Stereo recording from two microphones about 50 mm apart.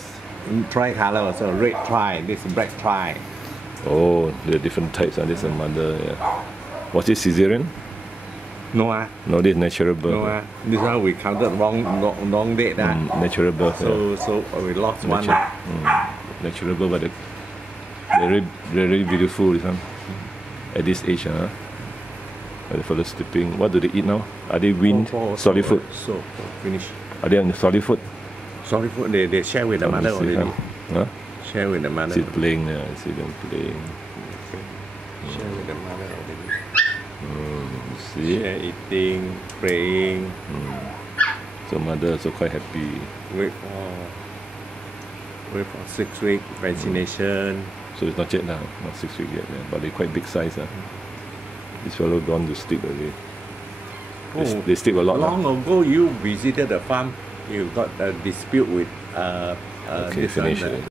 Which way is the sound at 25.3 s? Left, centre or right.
Centre.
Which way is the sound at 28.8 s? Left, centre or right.
Right.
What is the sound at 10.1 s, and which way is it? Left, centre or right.
Speech, right.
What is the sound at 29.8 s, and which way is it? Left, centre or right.
Speech, centre.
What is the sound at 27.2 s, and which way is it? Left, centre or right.
Speech, left.